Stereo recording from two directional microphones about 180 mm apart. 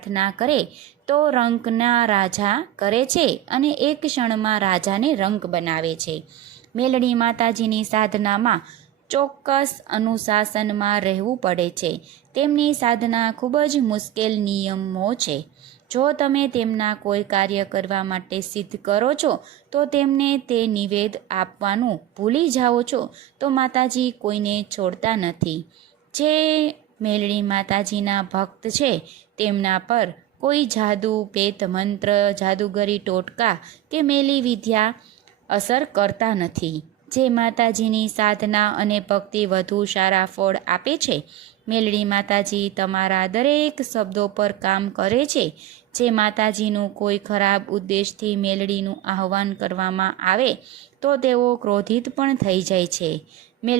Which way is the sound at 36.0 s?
35° right (ahead or behind).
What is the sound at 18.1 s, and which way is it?
A woman's voice, 30° right (ahead or behind).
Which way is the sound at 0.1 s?
35° right (ahead or behind).